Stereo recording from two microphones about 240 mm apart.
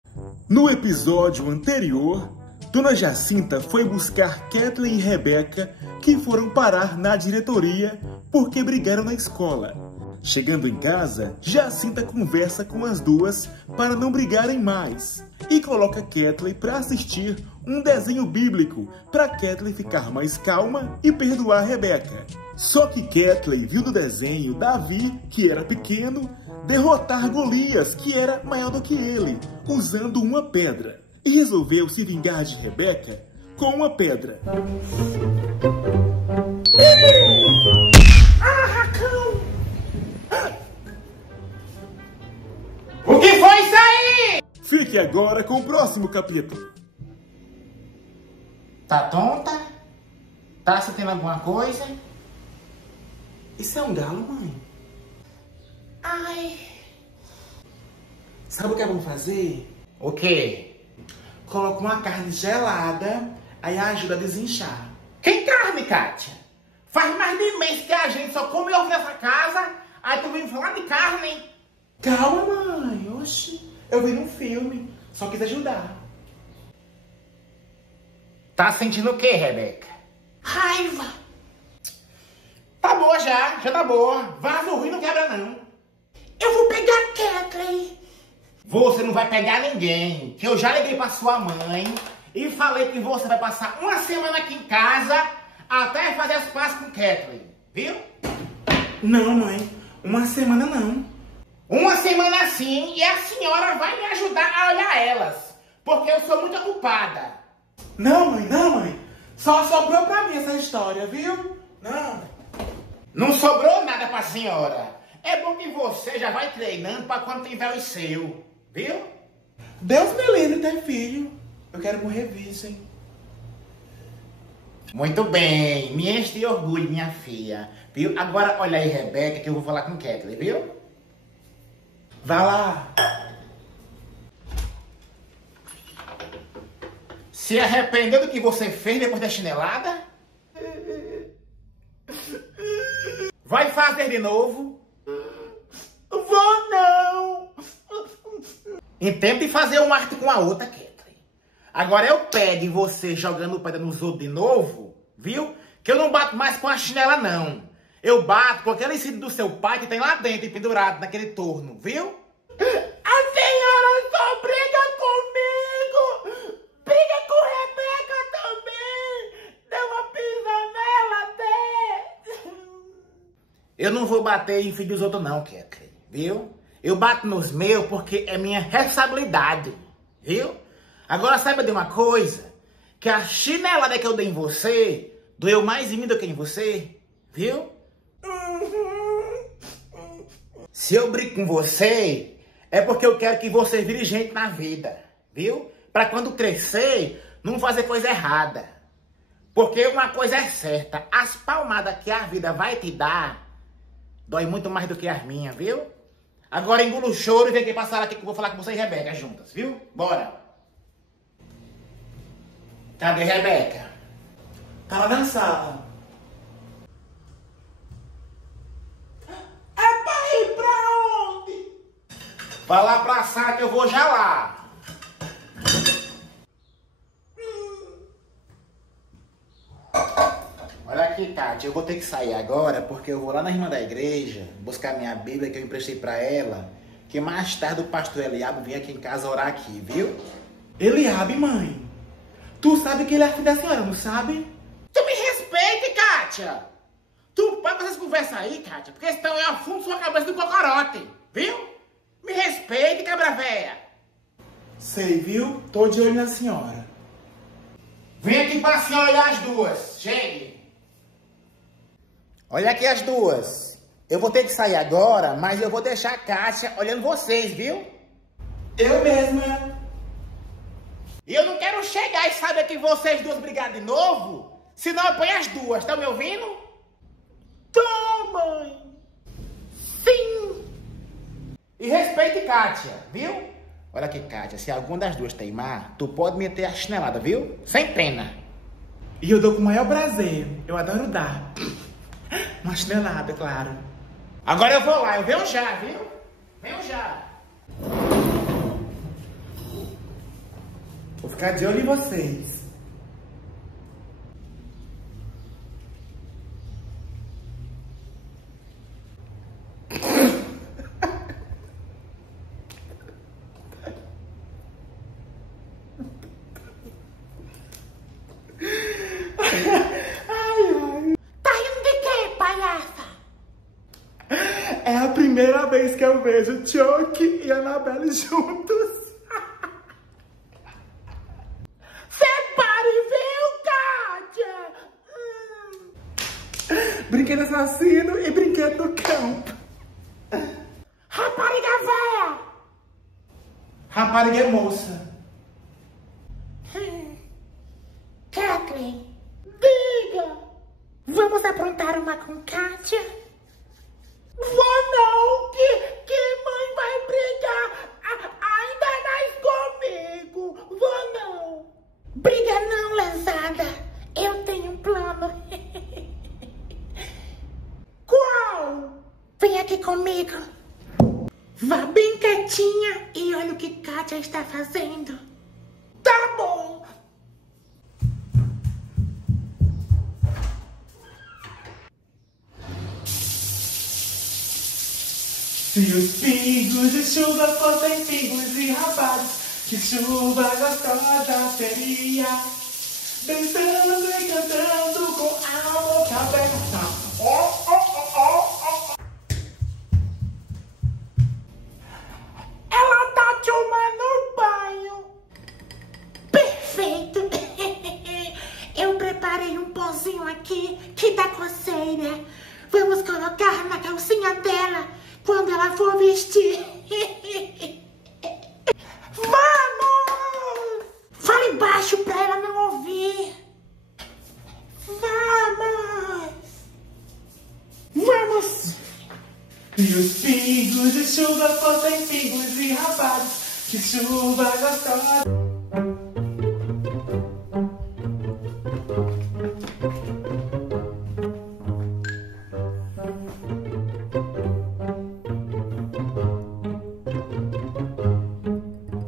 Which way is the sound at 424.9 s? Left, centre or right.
Centre.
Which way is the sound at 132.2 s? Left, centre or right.
Centre.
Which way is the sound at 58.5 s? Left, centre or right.
Centre.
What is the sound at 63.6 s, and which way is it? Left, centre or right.
A man's voice, centre.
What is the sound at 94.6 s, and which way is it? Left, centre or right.
A woman's voice, centre.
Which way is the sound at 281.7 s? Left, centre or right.
Centre.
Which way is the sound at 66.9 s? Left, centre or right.
Centre.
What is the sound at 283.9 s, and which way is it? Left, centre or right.
A man's voice, centre.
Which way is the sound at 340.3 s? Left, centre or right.
Centre.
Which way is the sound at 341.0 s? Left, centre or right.
Centre.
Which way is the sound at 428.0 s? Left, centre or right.
Centre.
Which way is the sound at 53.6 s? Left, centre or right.
Centre.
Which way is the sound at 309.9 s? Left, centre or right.
Centre.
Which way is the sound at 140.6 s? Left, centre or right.
Centre.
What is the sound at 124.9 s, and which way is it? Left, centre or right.
A man's voice, centre.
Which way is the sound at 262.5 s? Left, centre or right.
Centre.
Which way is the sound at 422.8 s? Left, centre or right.
Centre.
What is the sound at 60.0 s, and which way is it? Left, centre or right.
Speech, centre.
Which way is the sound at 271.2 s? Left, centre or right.
Centre.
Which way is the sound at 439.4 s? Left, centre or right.
Centre.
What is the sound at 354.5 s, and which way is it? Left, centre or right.
Child singing, centre.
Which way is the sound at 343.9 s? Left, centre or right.
Centre.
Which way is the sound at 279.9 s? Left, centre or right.
Centre.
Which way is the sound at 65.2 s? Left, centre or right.
Centre.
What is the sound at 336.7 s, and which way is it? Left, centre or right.
A man's voice, centre.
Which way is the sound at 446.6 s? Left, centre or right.
Centre.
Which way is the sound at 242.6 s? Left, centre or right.
Centre.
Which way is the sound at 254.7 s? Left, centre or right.
Centre.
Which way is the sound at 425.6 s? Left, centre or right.
Centre.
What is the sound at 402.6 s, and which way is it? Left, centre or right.
Child singing, centre.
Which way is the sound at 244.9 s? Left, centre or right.
Centre.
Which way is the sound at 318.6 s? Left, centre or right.
Centre.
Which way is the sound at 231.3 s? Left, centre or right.
Centre.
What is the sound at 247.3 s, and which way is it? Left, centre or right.
A woman's voice, centre.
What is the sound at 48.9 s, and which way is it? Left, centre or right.
Speech, centre.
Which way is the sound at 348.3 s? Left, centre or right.
Centre.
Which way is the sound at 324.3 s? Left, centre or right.
Centre.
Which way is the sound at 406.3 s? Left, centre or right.
Centre.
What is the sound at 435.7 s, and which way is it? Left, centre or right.
Music, centre.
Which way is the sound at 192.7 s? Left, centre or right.
Centre.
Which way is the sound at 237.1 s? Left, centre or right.
Centre.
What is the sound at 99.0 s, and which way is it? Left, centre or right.
A woman's voice, centre.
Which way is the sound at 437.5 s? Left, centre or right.
Centre.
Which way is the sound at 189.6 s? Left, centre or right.
Centre.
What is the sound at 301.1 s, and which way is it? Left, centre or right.
Speech, centre.